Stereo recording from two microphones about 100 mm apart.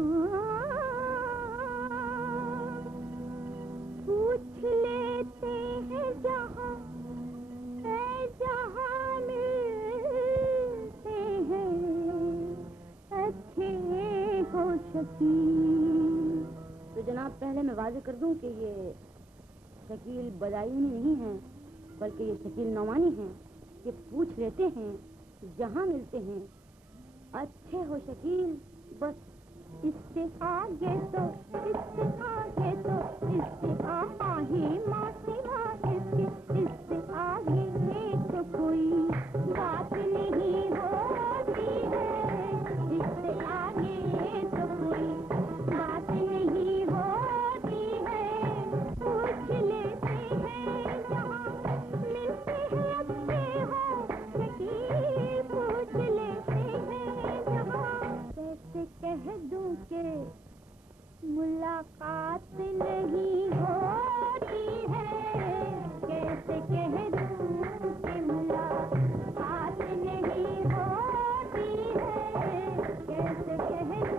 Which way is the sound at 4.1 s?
20° right (ahead or behind).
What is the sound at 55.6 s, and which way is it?
Music, 15° right (ahead or behind).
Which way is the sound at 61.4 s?
20° right (ahead or behind).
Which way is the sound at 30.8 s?
20° right (ahead or behind).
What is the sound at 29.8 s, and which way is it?
A woman's voice, 10° right (ahead or behind).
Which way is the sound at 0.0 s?
25° right (ahead or behind).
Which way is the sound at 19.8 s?
15° right (ahead or behind).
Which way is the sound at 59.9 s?
15° right (ahead or behind).